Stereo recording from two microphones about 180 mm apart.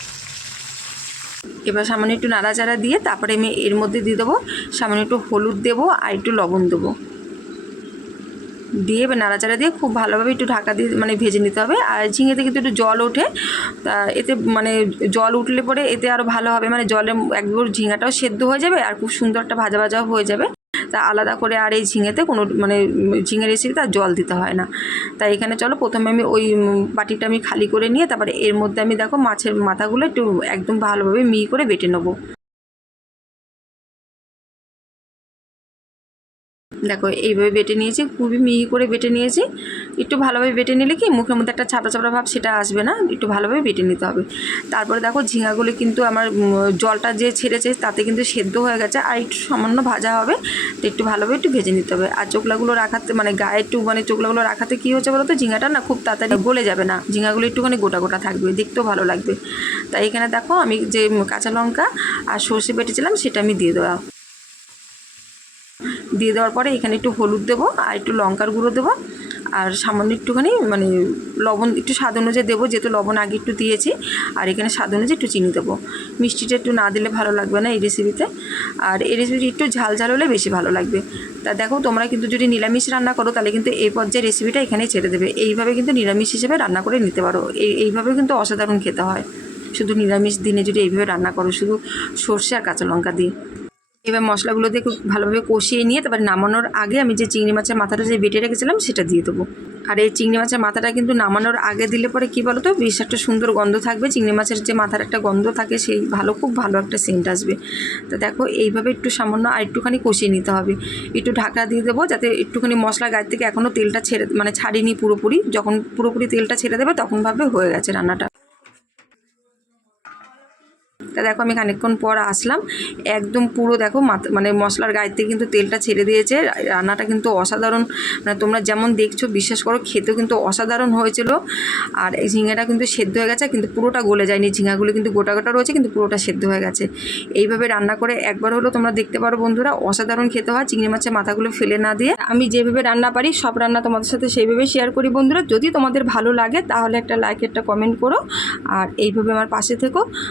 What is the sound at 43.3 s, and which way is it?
Speech, 10° right (ahead or behind).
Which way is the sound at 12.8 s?
25° right (ahead or behind).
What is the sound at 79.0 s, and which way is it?
Speech, centre (ahead or behind).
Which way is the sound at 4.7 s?
Centre (ahead or behind).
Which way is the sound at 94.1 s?
5° right (ahead or behind).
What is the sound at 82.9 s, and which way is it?
Speech, 15° right (ahead or behind).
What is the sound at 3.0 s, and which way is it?
Speech, 15° right (ahead or behind).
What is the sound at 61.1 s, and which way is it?
Speech, 15° right (ahead or behind).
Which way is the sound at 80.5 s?
10° right (ahead or behind).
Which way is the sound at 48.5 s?
20° right (ahead or behind).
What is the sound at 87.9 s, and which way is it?
Speech, 15° right (ahead or behind).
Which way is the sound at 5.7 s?
20° right (ahead or behind).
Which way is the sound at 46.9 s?
5° right (ahead or behind).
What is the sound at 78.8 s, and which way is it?
Speech, 15° right (ahead or behind).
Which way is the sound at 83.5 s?
Centre (ahead or behind).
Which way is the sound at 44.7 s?
10° right (ahead or behind).